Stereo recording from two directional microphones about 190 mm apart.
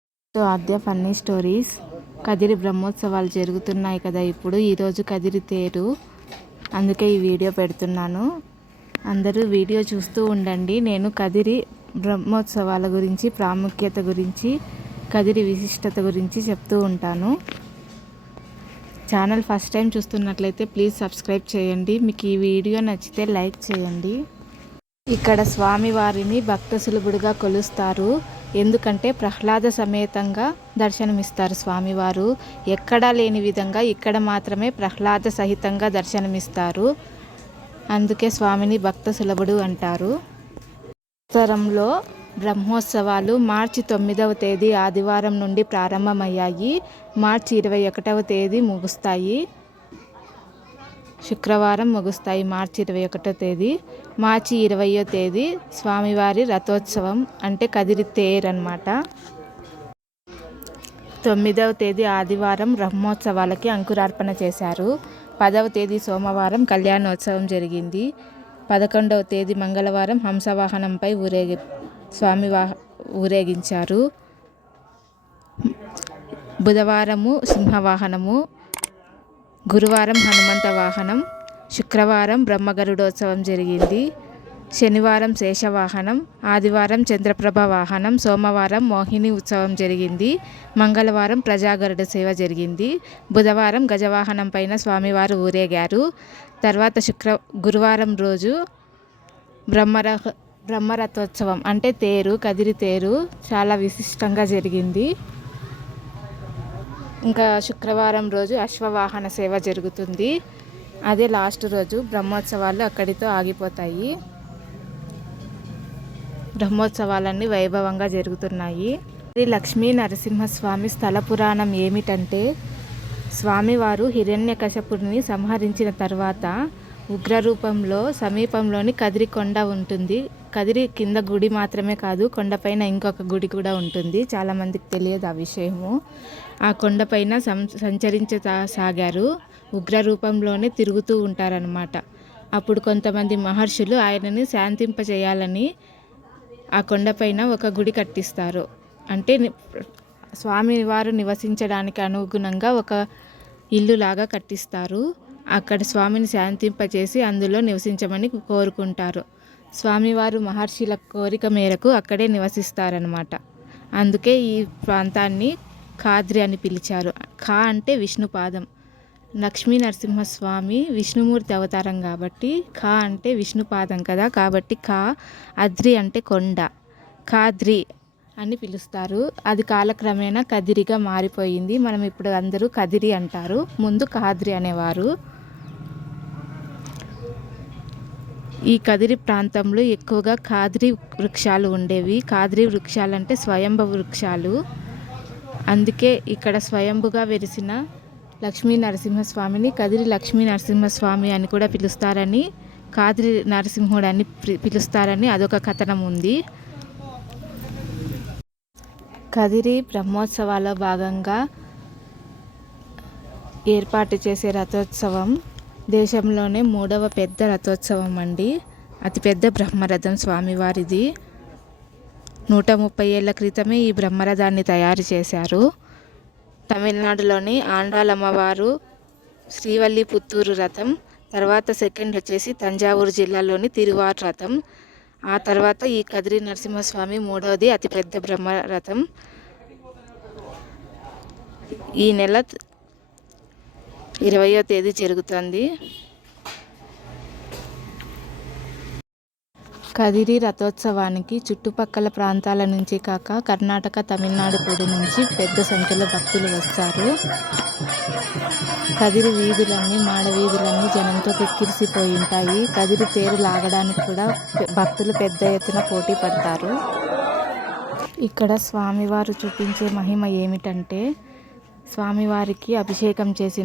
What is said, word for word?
So ఆద్య funny stories. Kadiri బ్రహ్మోత్సవాలు జరుగుతున్నాయి కదా ఇప్పుడు. ఈరోజు కదిరి తేరు, అందుకే ఈ వీడియో పెడుతున్నాను. అందరూ వీడియో చూస్తూ ఉండండి. నేను కదిరి బ్రహ్మోత్సవాల గురించి, ప్రాముఖ్యత గురించి, కదిరి విశిష్టత గురించి చెప్తూ ఉంటాను. ఛానల్ ఫస్ట్ టైం చూస్తున్నట్లయితే ప్లీజ్ సబ్స్క్రైబ్ చేయండి. మీకు ఈ వీడియో నచ్చితే లైక్ చేయండి. ఇక్కడ స్వామివారిని భక్త సులభుడుగా కొలుస్తారు. ఎందుకంటే ప్రహ్లాద సమేతంగా దర్శనమిస్తారు స్వామివారు. ఎక్కడా లేని విధంగా ఇక్కడ మాత్రమే ప్రహ్లాద సహితంగా దర్శనమిస్తారు. అందుకే స్వామిని భక్త సులభుడు అంటారు. ఉత్తరంలో బ్రహ్మోత్సవాలు మార్చి తొమ్మిదవ తేదీ ఆదివారం నుండి ప్రారంభమయ్యాయి. మార్చి ఇరవై ఒకటవ తేదీ ముగుస్తాయి. శుక్రవారం ముగుస్తాయి మార్చి ఇరవై ఒకటో తేదీ. మార్చి ఇరవయో తేదీ స్వామివారి రథోత్సవం, అంటే కదిరి తేరు అన్నమాట. తొమ్మిదవ తేదీ ఆదివారం బ్రహ్మోత్సవాలకి అంకురార్పణ చేశారు. పదవ తేదీ సోమవారం కళ్యాణోత్సవం జరిగింది. పదకొండవ తేదీ మంగళవారం హంసవాహనంపై ఊరేగి స్వామి వా ఊరేగించారు. బుధవారము సింహవాహనము, గురువారం హనుమంత వాహనం, శుక్రవారం బ్రహ్మగరుడోత్సవం జరిగింది. శనివారం శేషవాహనం, ఆదివారం చంద్రప్రభ వాహనం, సోమవారం మోహిని ఉత్సవం జరిగింది. మంగళవారం ప్రజాగరుడ సేవ జరిగింది. బుధవారం గజవాహనం పైన స్వామివారు ఊరేగారు. తర్వాత శుక్ర గురువారం రోజు బ్రహ్మరథ బ్రహ్మరథోత్సవం అంటే తేరు, కదిరి తేరు చాలా విశిష్టంగా జరిగింది. ఇంకా శుక్రవారం రోజు అశ్వవాహన సేవ జరుగుతుంది. అదే లాస్ట్ రోజు. బ్రహ్మోత్సవాలు అక్కడితో ఆగిపోతాయి. బ్రహ్మోత్సవాలన్నీ వైభవంగా జరుగుతున్నాయి. శ్రీ లక్ష్మీ నరసింహస్వామి స్థల పురాణం ఏమిటంటే, స్వామివారు హిరణ్యకశపుడిని సంహరించిన తర్వాత ఉగ్రరూపంలో సమీపంలోని కదిరి కొండ ఉంటుంది. కదిరి కింద గుడి మాత్రమే కాదు, కొండపైన ఇంకొక గుడి కూడా ఉంటుంది. చాలామందికి తెలియదు ఆ విషయము. ఆ కొండపైన సం సంచరించసాగారు. ఉగ్రరూపంలోనే తిరుగుతూ ఉంటారనమాట. అప్పుడు కొంతమంది మహర్షులు ఆయనని శాంతింపచేయాలని ఆ కొండపైన ఒక గుడి కట్టిస్తారు. అంటే స్వామివారు నివసించడానికి అనుగుణంగా ఒక ఇల్లు లాగా కట్టిస్తారు. అక్కడ స్వామిని శాంతింపచేసి అందులో నివసించమని కోరుకుంటారు. స్వామివారు మహర్షుల కోరిక మేరకు అక్కడే నివసిస్తారనమాట. అందుకే ఈ ప్రాంతాన్ని కాద్రి అని పిలిచారు. ఖా అంటే విష్ణుపాదం. లక్ష్మీ నరసింహస్వామి విష్ణుమూర్తి అవతారం కాబట్టి ఖా అంటే విష్ణుపాదం కదా, కాబట్టి ఖా. అద్రి అంటే కొండ, కాద్రి అని పిలుస్తారు. అది కాలక్రమేణా కదిరిగా మారిపోయింది. మనం ఇప్పుడు అందరూ కదిరి అంటారు. ముందు కాద్రి అనేవారు. ఈ కదిరి ప్రాంతంలో ఎక్కువగా కాద్రి వృక్షాలు ఉండేవి. కాద్రి వృక్షాలు అంటే స్వయంభ వృక్షాలు. అందుకే ఇక్కడ స్వయంభుగా వెలిసిన లక్ష్మీ నరసింహస్వామిని కదిరి లక్ష్మీ నరసింహస్వామి అని కూడా పిలుస్తారని, కాద్రి నరసింహుడు అని పిలుస్తారని అదొక కథనం ఉంది. కదిరి బ్రహ్మోత్సవాల్లో భాగంగా ఏర్పాటు చేసే రథోత్సవం దేశంలోనే మూడవ పెద్ద రథోత్సవం అండి. అతిపెద్ద బ్రహ్మరథం స్వామివారిది. నూట ముప్పై ఏళ్ల క్రితమే ఈ బ్రహ్మరథాన్ని తయారు చేశారు. తమిళనాడులోని ఆండాలమ్మవారు శ్రీవల్లి పుత్తూరు రథం, తర్వాత సెకండ్ వచ్చేసి తంజావూరు జిల్లాలోని తిరువారు రథం, ఆ తర్వాత ఈ కదిరి నరసింహస్వామి మూడవది అతిపెద్ద బ్రహ్మరథం. ఈ నెల ఇరవయో తేదీ జరుగుతుంది. కదిరి రథోత్సవానికి చుట్టుపక్కల ప్రాంతాల నుంచి కాక కర్ణాటక, తమిళనాడు కూడా నుంచి పెద్ద సంఖ్యలో భక్తులు వస్తారు. కదిరి వీధులన్నీ, మాడ వీధులన్నీ జనంతో కిక్కిరిసిపోయి ఉంటాయి. కదిరి తేరు లాగడానికి కూడా భక్తులు పెద్ద ఎత్తున పోటీ పడతారు. ఇక్కడ స్వామివారు చూపించే మహిమ ఏమిటంటే, స్వామివారికి అభిషేకం చేసిన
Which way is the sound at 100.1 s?
35° left (ahead or behind).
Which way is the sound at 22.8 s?
5° right (ahead or behind).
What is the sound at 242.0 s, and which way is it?
Speech, 80° left.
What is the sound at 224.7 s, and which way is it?
Speech, 90° left.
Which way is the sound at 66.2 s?
15° left (ahead or behind).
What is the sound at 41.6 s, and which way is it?
A woman's voice, 5° right (ahead or behind).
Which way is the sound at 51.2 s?
Centre (ahead or behind).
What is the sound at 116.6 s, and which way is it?
Speech, centre (ahead or behind).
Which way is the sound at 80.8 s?
55° left (ahead or behind).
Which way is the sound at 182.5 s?
15° left (ahead or behind).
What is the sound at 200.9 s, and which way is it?
A woman's voice, 90° left.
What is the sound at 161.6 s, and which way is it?
A woman's voice, 90° left.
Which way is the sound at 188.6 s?
85° left.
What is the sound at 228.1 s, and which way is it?
A woman's voice, 90° left.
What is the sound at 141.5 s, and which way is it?
A man's voice, 60° left (ahead or behind).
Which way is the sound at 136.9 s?
75° left (ahead or behind).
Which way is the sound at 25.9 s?
5° left (ahead or behind).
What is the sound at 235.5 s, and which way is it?
A woman's voice, 80° left.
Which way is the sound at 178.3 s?
30° left (ahead or behind).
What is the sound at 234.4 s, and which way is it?
Speech, 70° left (ahead or behind).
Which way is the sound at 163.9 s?
75° left (ahead or behind).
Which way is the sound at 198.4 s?
20° left (ahead or behind).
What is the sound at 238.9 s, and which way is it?
Speech, 75° left (ahead or behind).